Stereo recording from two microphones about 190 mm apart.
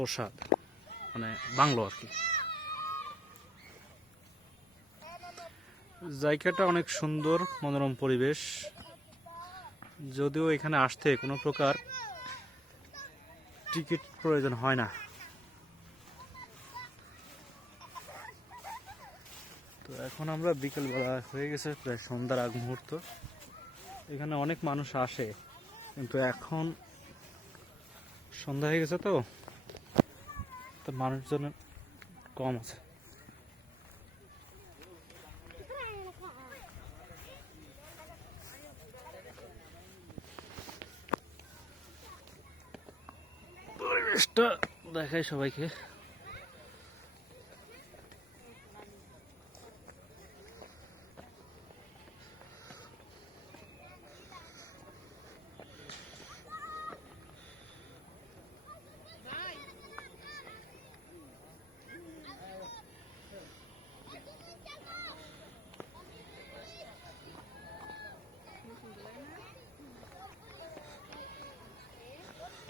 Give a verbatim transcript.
প্রসাদ মানে বাংলো আর কি। জায়গাটা অনেক সুন্দর, মনোরম পরিবেশ, যদিও এখানে আসতে কোনো প্রকার টিকিট প্রয়োজন হয় না। তো এখন আমরা বিকেলবেলা হয়ে গেছে, প্রায় সন্ধ্যার আগ মুহূর্ত। এখানে অনেক মানুষ আসে, কিন্তু এখন সন্ধ্যা হয়ে গেছে তো তো মানুষজন কম আছে। পরিবেশটা দেখাই সবাইকে।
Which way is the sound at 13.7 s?
10° left (ahead or behind).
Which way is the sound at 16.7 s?
25° left (ahead or behind).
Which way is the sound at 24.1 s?
30° left (ahead or behind).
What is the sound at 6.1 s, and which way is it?
Speech, centre (ahead or behind).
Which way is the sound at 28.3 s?
5° left (ahead or behind).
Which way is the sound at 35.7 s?
40° right (ahead or behind).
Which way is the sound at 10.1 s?
Centre (ahead or behind).